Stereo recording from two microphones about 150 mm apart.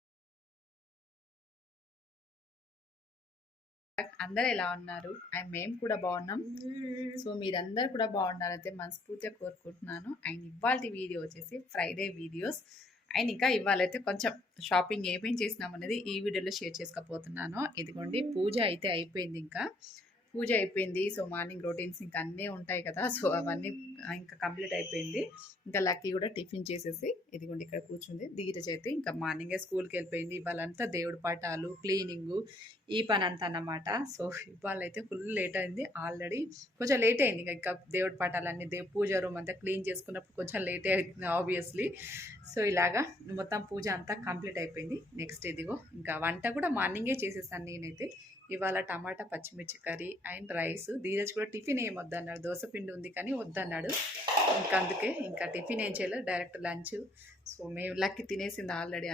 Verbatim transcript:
అందరు ఎలా ఉన్నారు? అండ్ మేము కూడా బాగున్నాం. సో మీరందరూ కూడా బాగున్నారైతే మనస్ఫూర్తిగా కోరుకుంటున్నాను. అండ్ ఇవాళ వీడియో వచ్చేసి ఫ్రైడే వీడియోస్. అండ్ ఇంకా ఇవాళైతే కొంచెం షాపింగ్ ఏమేం చేసినాం అనేది ఈ వీడియోలో షేర్ చేసుకోపోతున్నాను. ఇదిగోండి పూజ అయితే అయిపోయింది. ఇంకా పూజ అయిపోయింది. సో మార్నింగ్ రొటీన్స్ ఇంకా అన్నీ ఉంటాయి కదా, సో అవన్నీ ఇంకా కంప్లీట్ అయిపోయింది. ఇంకా లక్కీ కూడా టిఫిన్ చేసేసి ఇదిగోండి ఇక్కడ కూర్చుంది. ధీరజ్ అయితే ఇంకా మార్నింగే స్కూల్కి వెళ్ళిపోయింది. ఇవాళంతా దేవుడి పటాలు క్లీనింగు ఈ పని అంతా అన్నమాట. సో ఇవాళ అయితే ఫుల్ లేట్ అయింది. ఆల్రెడీ కొంచెం లేట్ అయింది. ఇంకా దేవుడి పటాలన్నీ దేవు పూజ రూమ్ అంతా క్లీన్ చేసుకున్నప్పుడు కొంచెం లేట్ అయింది ఆబ్వియస్లీ. సో ఇలాగా మొత్తం పూజ అంతా కంప్లీట్ అయిపోయింది. నెక్స్ట్ ఇదిగో ఇంకా వంట కూడా మార్నింగే చేసేసాను నేనైతే. ఇవాళ టమాటా పచ్చిమిర్చి కర్రీ అండ్ రైస్. ధీరజ్ కూడా టిఫిన్ ఏం వద్దన్నాడు, దోశ పిండి ఉంది కానీ వద్దన్నాడు. ఇంకా అందుకే ఇంకా టిఫిన్ ఏం చేయలేదు, డైరెక్ట్ లంచ్. సో మేము లక్కీ తినేసింది ఆల్రెడీ.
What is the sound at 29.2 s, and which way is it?
Speech, 5° right (ahead or behind).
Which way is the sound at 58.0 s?
Centre (ahead or behind).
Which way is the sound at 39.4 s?
15° right (ahead or behind).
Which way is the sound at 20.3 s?
10° left (ahead or behind).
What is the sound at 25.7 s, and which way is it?
Speech, 20° left (ahead or behind).